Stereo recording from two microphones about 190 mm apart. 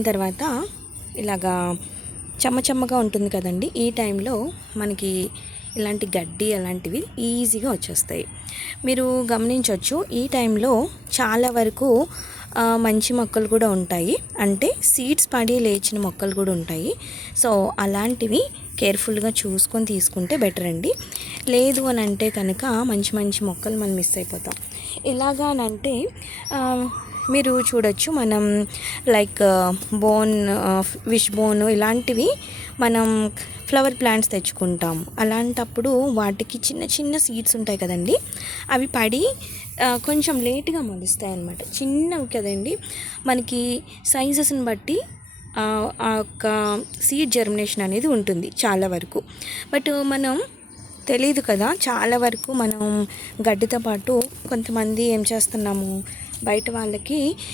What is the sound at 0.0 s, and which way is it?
A woman's voice, 5° right (ahead or behind).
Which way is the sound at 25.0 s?
25° left (ahead or behind).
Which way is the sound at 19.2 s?
Centre (ahead or behind).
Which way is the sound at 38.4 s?
Centre (ahead or behind).